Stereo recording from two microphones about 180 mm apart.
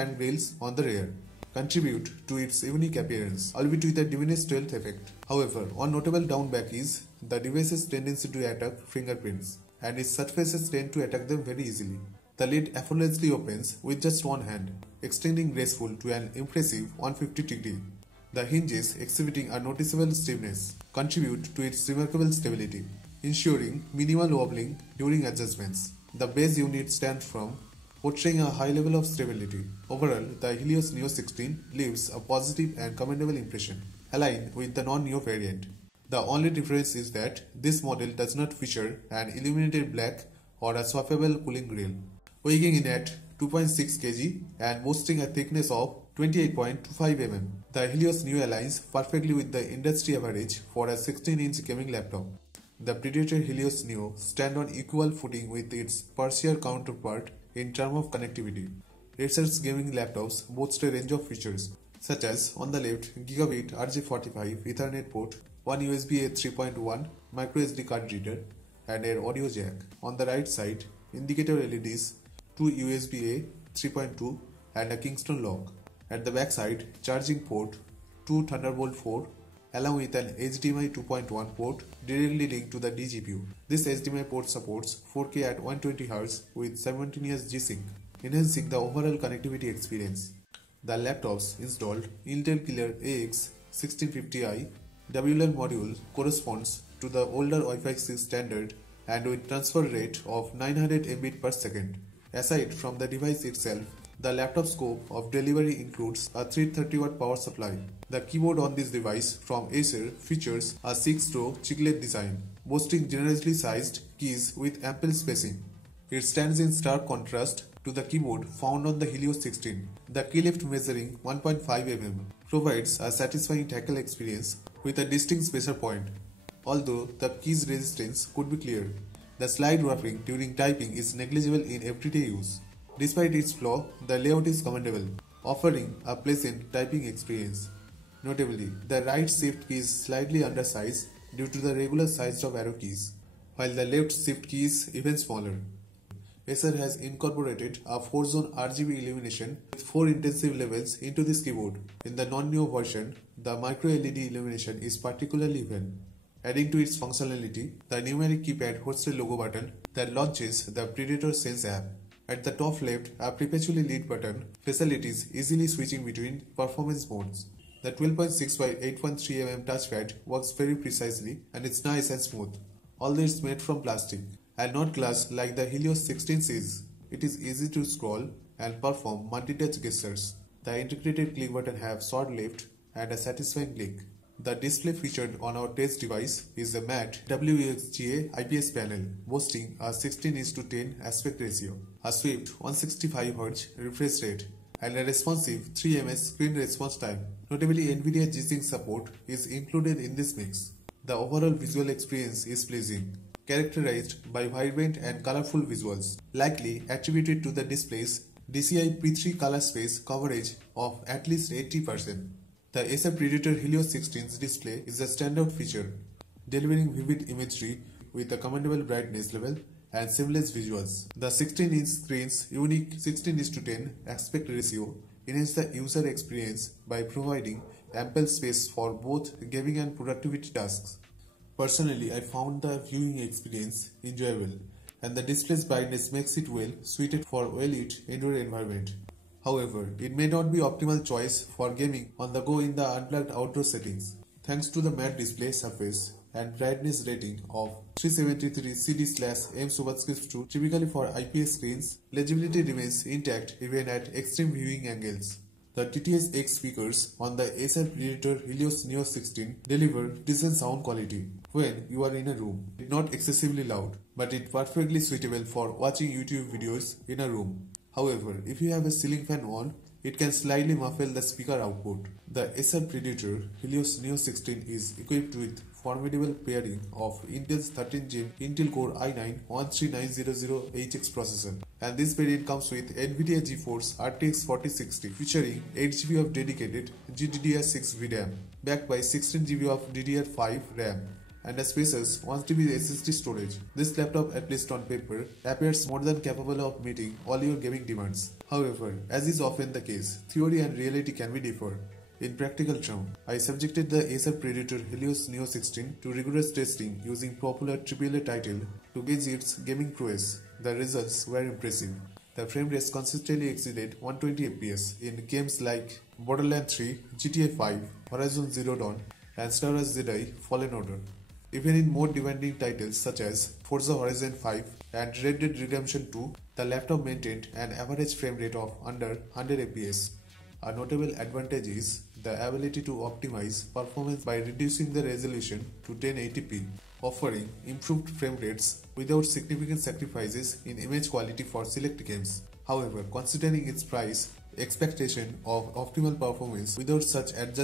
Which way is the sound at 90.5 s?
20° right (ahead or behind).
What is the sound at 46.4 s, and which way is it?
Speech, 20° right (ahead or behind).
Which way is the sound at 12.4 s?
15° right (ahead or behind).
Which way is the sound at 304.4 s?
10° right (ahead or behind).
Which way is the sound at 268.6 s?
25° right (ahead or behind).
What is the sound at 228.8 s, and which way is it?
Speech, 5° left (ahead or behind).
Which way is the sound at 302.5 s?
25° right (ahead or behind).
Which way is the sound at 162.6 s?
20° right (ahead or behind).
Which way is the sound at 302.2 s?
15° right (ahead or behind).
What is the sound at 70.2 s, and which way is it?
Speech, 15° right (ahead or behind).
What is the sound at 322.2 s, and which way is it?
A man's voice, 20° right (ahead or behind).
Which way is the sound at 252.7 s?
20° right (ahead or behind).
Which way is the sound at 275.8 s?
25° right (ahead or behind).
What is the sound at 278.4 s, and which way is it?
Speech, 30° right (ahead or behind).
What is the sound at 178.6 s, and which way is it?
Speech, 20° right (ahead or behind).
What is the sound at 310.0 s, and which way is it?
A man's voice, 20° right (ahead or behind).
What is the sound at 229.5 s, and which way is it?
Speech, 15° right (ahead or behind).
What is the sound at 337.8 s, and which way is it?
A man's voice, 15° right (ahead or behind).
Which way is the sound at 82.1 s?
15° right (ahead or behind).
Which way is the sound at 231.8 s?
30° right (ahead or behind).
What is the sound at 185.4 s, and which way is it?
Speech, 15° right (ahead or behind).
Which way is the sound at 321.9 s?
Centre (ahead or behind).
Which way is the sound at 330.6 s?
15° right (ahead or behind).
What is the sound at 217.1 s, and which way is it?
Speech, 30° right (ahead or behind).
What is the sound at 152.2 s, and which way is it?
A man's voice, 25° right (ahead or behind).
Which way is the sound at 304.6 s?
20° right (ahead or behind).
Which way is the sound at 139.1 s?
25° right (ahead or behind).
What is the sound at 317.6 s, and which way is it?
A man's voice, 20° right (ahead or behind).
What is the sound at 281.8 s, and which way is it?
Speech, 15° right (ahead or behind).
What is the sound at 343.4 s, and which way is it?
A man's voice, 15° right (ahead or behind).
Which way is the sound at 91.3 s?
15° right (ahead or behind).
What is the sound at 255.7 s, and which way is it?
Speech, 30° right (ahead or behind).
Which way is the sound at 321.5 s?
15° right (ahead or behind).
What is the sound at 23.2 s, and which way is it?
Speech, 15° right (ahead or behind).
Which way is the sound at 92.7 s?
15° right (ahead or behind).